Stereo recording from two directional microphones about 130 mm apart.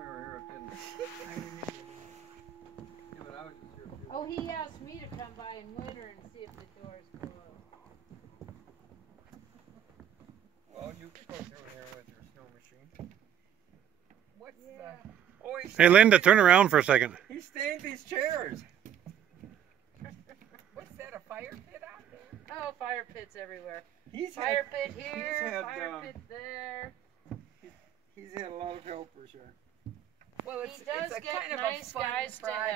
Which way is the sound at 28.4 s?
40° right (ahead or behind).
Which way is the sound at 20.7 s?
15° right (ahead or behind).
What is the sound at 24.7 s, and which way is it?
Female singing, centre (ahead or behind).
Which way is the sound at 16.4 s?
10° right (ahead or behind).